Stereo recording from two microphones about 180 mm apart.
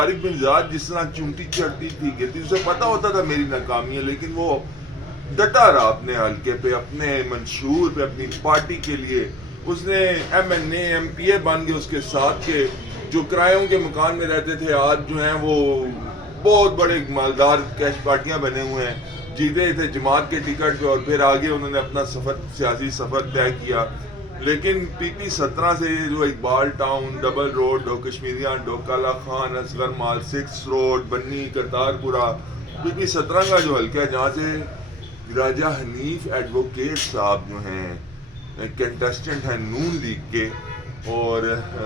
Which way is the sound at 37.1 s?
20° right (ahead or behind).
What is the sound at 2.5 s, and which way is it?
A man's voice, 25° right (ahead or behind).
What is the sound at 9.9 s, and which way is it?
A man's voice, 25° right (ahead or behind).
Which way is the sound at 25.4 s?
20° right (ahead or behind).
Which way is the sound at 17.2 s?
25° right (ahead or behind).